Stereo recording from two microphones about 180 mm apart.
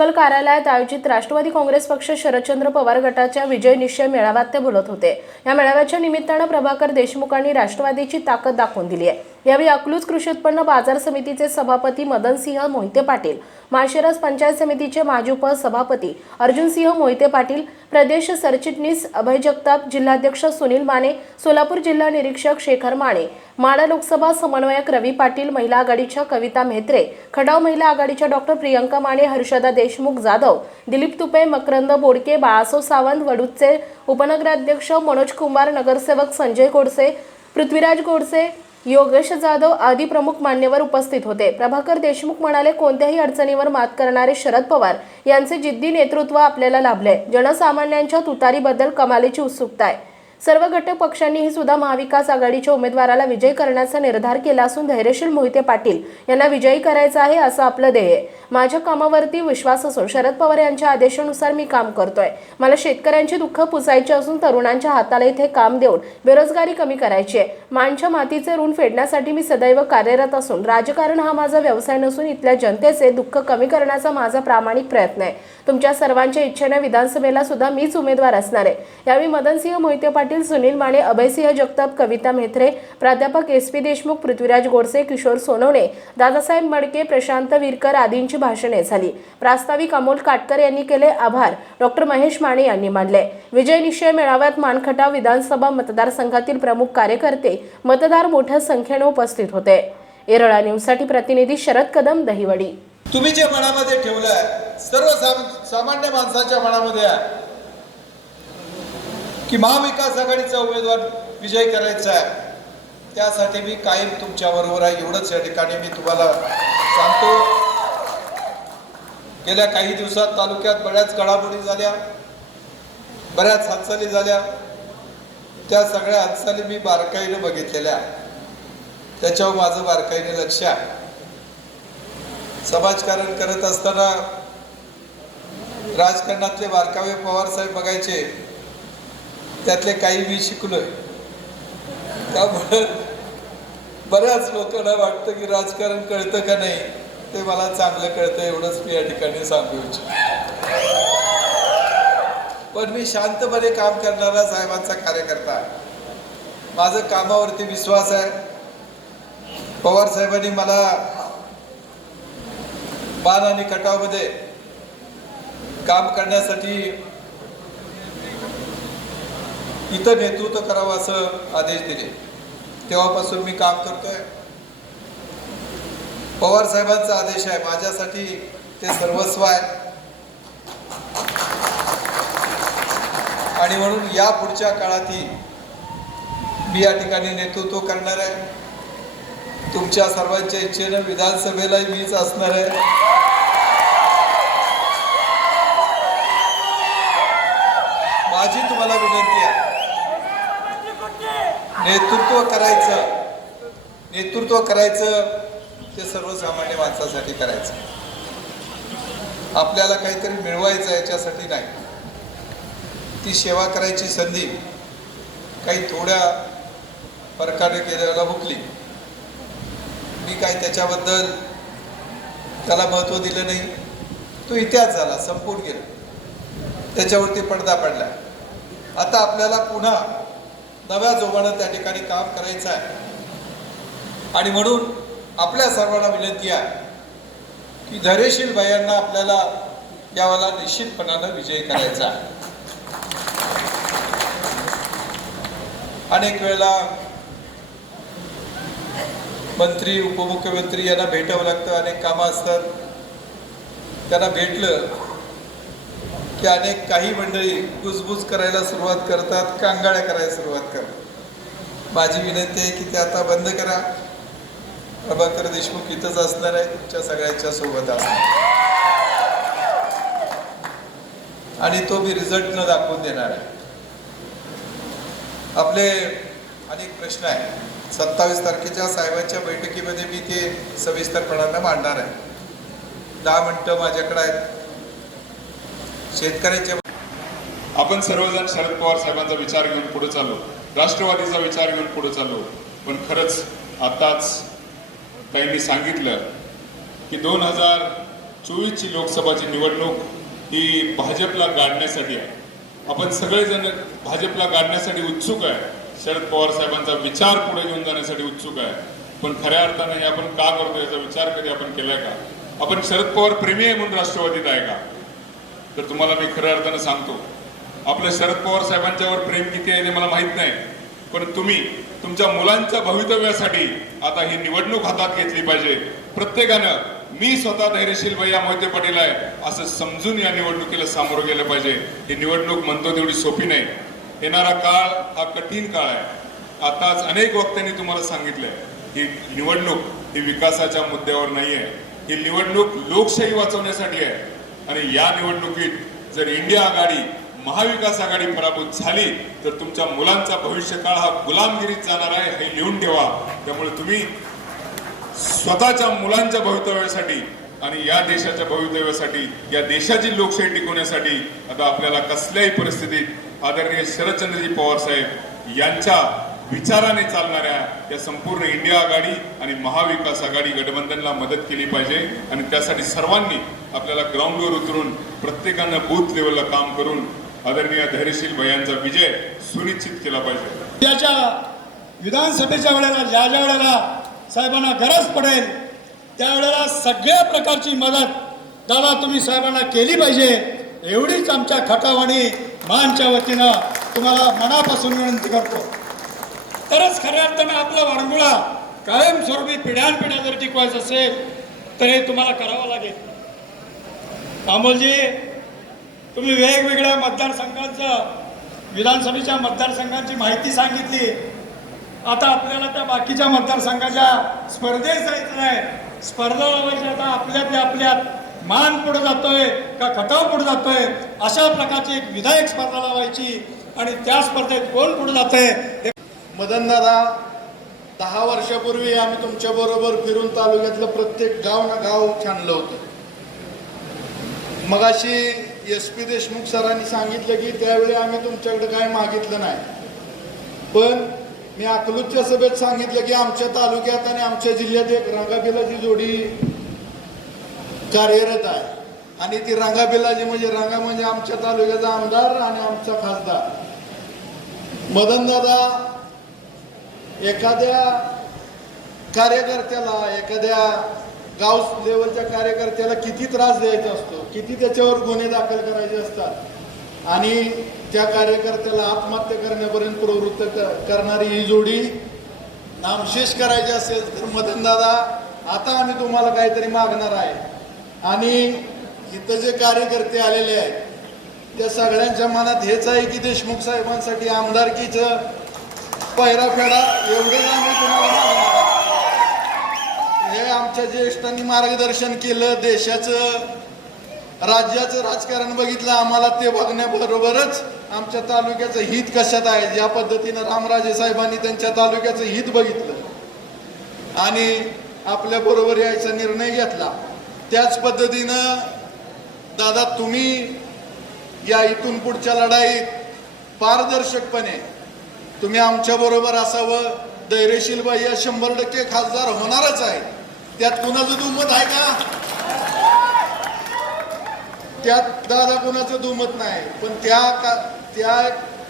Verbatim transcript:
कार्यालयात आयोजित राष्ट्रवादी काँग्रेस पक्ष शरदचंद्र पवार गटाच्या विजय निश्चय मेळाव्यात ते बोलत होते। या मेळाव्याच्या निमित्ताने प्रभाकर देशमुखांनी राष्ट्रवादीची ताकद दाखवून दिली आहे। यावेळी अकलूज कृषी उत्पन्न बाजार समितीचे सभापती मदनसिंह मोहिते पाटील, माळशिरस पंचायत समितीचे माजी उपसभापती अर्जुनसिंह मोहिते पाटील, प्रदेश सरचिटणीस अभय जगताप, जिल्हाध्यक्ष सुनील माने, सोलापूर जिल्हा निरीक्षक शेखर माने, माडा लोकसभा समन्वयक रवी पाटील, महिला आघाडीच्या कविता मेहत्रे, खडाव महिला आघाडीच्या डॉक्टर प्रियंका माने, हर्षदा देशमुख जाधव, दिलीप तुपे, मकरंद बोडके, बाळासो सावंत, वडूजचे उपनगराध्यक्ष मनोज कुमार, नगरसेवक संजय गोडसे, पृथ्वीराज गोडसे, योगेश जाधव आदी प्रमुख मान्यवर उपस्थित होते। प्रभाकर देशमुख म्हणाले, कोणत्याही अडचणीवर मात करणारे शरद पवार यांचे जिद्दी नेतृत्व आपल्याला लाभले। जनसामान्यांच्या तुतारीबद्दल कमालीची उत्सुकता आहे। सर्व घटक पक्षांनीही सुद्धा महाविकास आघाडीच्या उमेदवाराला विजयी करण्याचा निर्धार केला असून धैर्यशील मोहिते पाटील यांना विजयी करायचं आहे असं आपलं ध्येय आहे। माझ्या कामावरती विश्वास असून शरद पवार यांच्या आदेशानुसार मी काम करतोय। मला शेतकऱ्यांची दुःख पुसायची असून तरुणांच्या हाताला इथे काम देऊन बेरोजगारी कमी करायची आहे। माणच्या मातीचे ऋण फेडण्यासाठी मी सदैव कार्यरत असून राजकारण हा माझा व्यवसाय नसून इथल्या जनतेचे दुःख कमी करण्याचा माझा प्रामाणिक प्रयत्न आहे। तुमच्या सर्वांच्या इच्छेने विधानसभेला सुद्धा मीच उमेदवार असणार आहे। यावेळी मदनसिंह मोहिते पाटील, सुनील माने, अभयसिंह जगताप, कविता मेहत्रे, प्राध्यापक एस पी देशमुख, पृथ्वीराज गोडसे, किशोर सोनवणे, दादासाहेब मडके, प्रशांत विरकर आदींची भाषणे झाली। प्रास्ताविक अमोल काटकर यांनी केले। आभार डॉक्टर महेश माने यांनी मानले। विजय निश्चय मेळाव्यात मानखटाव विधानसभा मतदारसंघातील प्रमुख कार्यकर्ते, मतदार मोठ्या संख्येने उपस्थित होते। एरळा न्यूजसाठी प्रतिनिधी शरद कदम, दहिवडी। तुम्ही जे मनामध्ये ठेवलंय सर्व सामान्य माणसाच्या मनामध्ये आहे की महाविकास आघाडीचा उमेदवार विजय करायचा आहे, त्यासाठी मी कायम तुमच्या बरोबर आहे एवढंच या ठिकाणी मी तुम्हाला सांगतो। गेल्या काही दिवसात तालुक्यात बऱ्याच घडामोडी झाल्या, बऱ्याच हालचाली झाल्या, त्या सगळ्या हालचाली मी बारकाईने बघितलेल्या, त्याच्यावर माझं बारकाईने लक्ष आहे। समाजकारण करत असताना राजकारणातले बारकावे पवार साहेब बघायचे, त्यातले काही मी शिकलोय। त्यामुळे बऱ्याच लोकांना वाटतं की राजकारण कळतं का नाही, ते मला चांगलं कळतं एवढंच मी या ठिकाणी सांगू इच्छितो। पण मी शांतपणे काम करणारा साहेबांचा कार्यकर्ता आहे, माझं कामावरती विश्वास आहे। पवार साहेबांनी मला मान आणि खटावमध्ये काम करण्यासाठी इथं नेतृत्व करावं असं आदेश दिले, तेव्हापासून मी काम करतोय। पवार साहेबांचा आदेश आहे, माझ्यासाठी ते सर्वस्व आहे आणि म्हणून या पुढच्या काळातही मी या ठिकाणी नेतृत्व करणार आहे। तुमच्या सर्वांच्या इच्छेनं विधानसभेलाही मीच असणार आहे। माझी तुम्हाला विनंती आहे, नेतृत्व करायचं नेतृत्व करायचं ते सर्वसामान्य माणसासाठी करायचं, आपल्याला काहीतरी मिळवायचं याच्यासाठी नाही। ती सेवा करायची संधी काही थोड्या फरकाने केल्याला हुकली, मी काही त्याच्याबद्दल त्याला महत्त्व दिलं नाही, तो इतिहास झाला, संपून गेला, त्याच्यावरती पडदा पडला। आता आपल्याला पुन्हा नव्या जोमानं त्या ठिकाणी काम करायचं आहे आणि म्हणून आपल्या सर्वांना विनंती आहे की धैर्यशील भाईंना आपल्याला यावेळेला निश्चितपणानं विजयी करायचा आहे। अनेक वेळेला मंत्री, उपमुख्यमंत्री यांना भेटावं लागतं, अनेक कामं असतात, त्यांना भेटलं की अनेक काही मंडळी कुजबुज करायला सुरुवात करतात, कांगाळ्या करायला सुरुवात करतात। माझी विनंती आहे की ते आता बंद करा। प्रभाकर देशमुख इथंच असणार आहे, तुमच्या सगळ्यांच्या सोबत असणार। आणि तो मी रिझल्ट न दाखवून देणार आहे. आपले अनेक प्रश्न आहेत. सत्तावीस तारखेच्या साहेबांच्या बैठकीमध्ये मी ते सविस्तरपणाने मांडणार आहे. दहा मिनिटं माझ्याकडे आहेत. शेतकऱ्याच्या आपण सर्वजण शरद पवार साहेबांचा विचार घेऊन पुढे चाललो, राष्ट्रवादीचा विचार घेऊन पुढे चाललो. पण खरंच आताच त्यांनी सांगितलं की दोन हजार चोवीसची लोकसभाची निवडणूक ही भाजपला गाडण्यासाठी आहे. आपण सगळेजण भाजपला गाडण्यासाठी उत्सुक आहे. शरद पवार साहेबांचा विचार पुढे घेऊन जाण्यासाठी उत्सुक आहे. पण खऱ्या अर्थाने हे आपण का करतो याचा विचार कधी आपण केलाय का? आपण शरद पवार प्रेमी आहे म्हणून राष्ट्रवादीत आहे का? तर तुम्हाला मी खऱ्या अर्थाने सांगतो, आपलं शरद पवार साहेबांच्यावर प्रेम किती आहे ते मला माहित नाही. पण तुम्ही तुमच्या मुलांच्या भवितव्यासाठी आता ही निवडणूक हातात घेतली पाहिजे. प्रत्येकानं मी स्वतः धैर्यशील भैया मोहिते पाटील आहे असं समजून या निवडणुकीला सामोरं गेलं पाहिजे. ही निवडणूक म्हणतो तेवढी सोपी नाही. येणारा काळ हा कठीण काळ आहे. आताच अनेक वक्त्यांनी तुम्हाला सांगितलंय ही निवडणूक ही विकासाच्या मुद्द्यावर नाही आहे. ही निवडणूक लोकशाही वाचवण्यासाठी आहे. आणि या निवडणुकीत जर इंडिया आघाडी महाविकास आघाडी पराभूत झाली तर तुमच्या मुलांचा भविष्यकाळ हा गुलामगिरीत जाणार आहे हे लिहून ठेवा. त्यामुळे तुम्ही स्वतःच्या मुलांच्या भवितव्यासाठी आणि या देशाच्या भवितव्यासाठी, या देशाची लोकशाही टिकवण्यासाठी आता आपल्याला कसल्याही परिस्थितीत आदरणीय शरदचंद्रजी पवार साहेब यांच्या विचाराने चालणाऱ्या या संपूर्ण इंडिया आघाडी आणि महाविकास आघाडी गठबंधनला मदत केली पाहिजे. आणि त्यासाठी सर्वांनी आपल्याला ग्राउंडवर उतरून प्रत्येकानं बूथ लेवलला काम करून आदरणीय धैर्यशील भैयांचा विजय सुनिश्चित केला पाहिजे. याच्या विधानसभेच्या वेळेला ज्या ज्या वेळेला साहेबांना गरज पडेल त्यावेळेला सगळ्या प्रकारची मदत दादा तुम्ही साहेबांना केली पाहिजे एवढीच आमच्या खटावाणी मानच्या वतीनं तुम्हाला मनापासून विनंती करतो. तरच खऱ्या अर्थानं आपला वारंगुळा कायमस्वरूपी पिढ्यानपिढ्या जर टिकवायचं असेल तर हे तुम्हाला करावं लागेल. अमोलजी, तुम्ही वेगवेगळ्या मतदारसंघांचं विधानसभेच्या मतदारसंघांची माहिती सांगितली. आता आपल्याला त्या बाकीच्या मतदारसंघाच्या स्पर्धेत जायचं नाही. स्पर्धा लावायची आता आपल्यात आपल्यात मान पुढे जातोय का खटाव पुढे जातोय अशा प्रकारची एक विधायक स्पर्धा लावायची आणि त्या स्पर्धेत कोण पुढे जातंय. मदन दादा, दहा वर्षापूर्वी आम्ही तुमच्या बरोबर फिरून तालुक्यातलं प्रत्येक गाव ना गाव छानलं होतं. मगाशी एस पी देशमुख सरांनी सांगितलं की त्यावेळी आम्ही तुमच्याकडे काय मागितलं नाही. पण मी अकलूजच्या सभेत सांगितलं की आमच्या तालुक्यात आणि आमच्या जिल्ह्यात एक रंगाबिलाची जोडी कार्यरत आहे. आणि ती रंगाबिलाजी म्हणजे रंगा म्हणजे आमच्या तालुक्याचा आमदार आणि आमचा खासदार मदनदादा. एखाद्या कार्यकर्त्याला, एखाद्या गाव लेवलच्या कार्यकर्त्याला किती त्रास द्यायचा असतो, किती त्याच्यावर गुन्हे दाखल करायचे असतात आणि त्या कार्यकर्त्याला आत्महत्या करण्यापर्यंत प्रवृत्त करणारी ही जोडी नामशेष करायची असेल तर मदनदादा आता आम्ही तुम्हाला काहीतरी मागणार आहे. आणि इथं जे कार्यकर्ते आलेले आहेत त्या सगळ्यांच्या मनात हेच आहे की देशमुख साहेबांसाठी आमदारकीचं पहिरा फेडा एवढेच आम्ही तुम्हाला मागणार. हे आमच्या ज्येष्ठांनी मार्गदर्शन केलं. देशाचं राज्याचं राजकारण बघितलं आम्हाला. ते बघण्याबरोबरच आमच्या तालुक्याचं हित कशात आहे, ज्या पद्धतीनं रामराजे साहेबांनी त्यांच्या तालुक्याचं हित बघितलं आणि आपल्या बरोबर यायचा निर्णय घेतला. त्याच पद्धतीनं दादा तुम्ही या इथून पुढच्या लढाईत पारदर्शकपणे तुम्ही आमच्या बरोबर असावं. धैर्यशील भैया शंभर टक्के खासदार होणारच आहे. त्यात कुणाचं दुमत आहे का? त्यात दादा कुणाचं दुमत नाही. पण त्या त्या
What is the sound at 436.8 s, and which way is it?
A man's voice, 50° left (ahead or behind).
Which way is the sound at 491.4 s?
25° left (ahead or behind).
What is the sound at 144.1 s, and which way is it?
A man's voice, 35° left (ahead or behind).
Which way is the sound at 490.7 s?
90° left.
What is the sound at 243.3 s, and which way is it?
Applause, 30° left (ahead or behind).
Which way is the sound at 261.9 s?
30° left (ahead or behind).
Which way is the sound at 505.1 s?
20° left (ahead or behind).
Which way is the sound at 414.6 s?
20° left (ahead or behind).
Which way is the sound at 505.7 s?
25° left (ahead or behind).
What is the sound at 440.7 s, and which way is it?
A man's voice, 50° left (ahead or behind).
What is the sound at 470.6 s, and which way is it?
A man's voice, 45° left (ahead or behind).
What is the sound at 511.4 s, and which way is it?
A man's voice, 20° left (ahead or behind).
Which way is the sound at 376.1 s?
40° left (ahead or behind).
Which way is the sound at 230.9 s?
35° left (ahead or behind).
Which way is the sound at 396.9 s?
65° left (ahead or behind).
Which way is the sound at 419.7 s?
10° left (ahead or behind).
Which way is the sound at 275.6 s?
30° left (ahead or behind).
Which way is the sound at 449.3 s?
90° left.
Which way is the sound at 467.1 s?
45° left (ahead or behind).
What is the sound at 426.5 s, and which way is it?
Speech, 90° left.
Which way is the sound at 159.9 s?
30° left (ahead or behind).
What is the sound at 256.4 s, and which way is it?
A man's voice, 30° left (ahead or behind).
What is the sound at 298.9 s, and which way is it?
A man's voice, 40° left (ahead or behind).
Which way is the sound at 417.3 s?
5° left (ahead or behind).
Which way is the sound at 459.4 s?
90° left.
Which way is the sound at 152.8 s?
30° left (ahead or behind).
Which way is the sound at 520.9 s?
45° left (ahead or behind).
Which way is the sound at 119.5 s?
35° left (ahead or behind).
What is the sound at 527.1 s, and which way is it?
A man's voice, 90° left.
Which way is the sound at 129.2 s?
35° left (ahead or behind).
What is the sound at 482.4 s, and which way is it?
Speech, 90° left.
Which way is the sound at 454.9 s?
50° left (ahead or behind).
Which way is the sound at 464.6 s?
45° left (ahead or behind).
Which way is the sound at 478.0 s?
45° left (ahead or behind).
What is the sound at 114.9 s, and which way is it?
A man's voice, 35° left (ahead or behind).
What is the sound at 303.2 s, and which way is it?
A man's voice, 40° left (ahead or behind).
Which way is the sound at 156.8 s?
30° left (ahead or behind).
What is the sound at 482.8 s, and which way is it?
A man's voice, 90° left.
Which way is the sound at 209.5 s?
30° left (ahead or behind).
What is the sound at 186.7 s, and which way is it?
A man's voice, 30° left (ahead or behind).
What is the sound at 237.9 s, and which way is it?
A man's voice, 30° left (ahead or behind).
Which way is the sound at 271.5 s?
30° left (ahead or behind).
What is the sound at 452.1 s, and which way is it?
A man's voice, 50° left (ahead or behind).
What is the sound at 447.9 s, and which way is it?
A man's voice, 50° left (ahead or behind).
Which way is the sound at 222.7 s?
30° left (ahead or behind).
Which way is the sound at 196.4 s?
35° left (ahead or behind).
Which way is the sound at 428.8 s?
50° left (ahead or behind).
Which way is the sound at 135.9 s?
30° left (ahead or behind).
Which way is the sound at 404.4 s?
45° left (ahead or behind).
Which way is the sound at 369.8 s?
40° left (ahead or behind).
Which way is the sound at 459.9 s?
90° left.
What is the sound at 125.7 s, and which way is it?
A man's voice, 35° left (ahead or behind).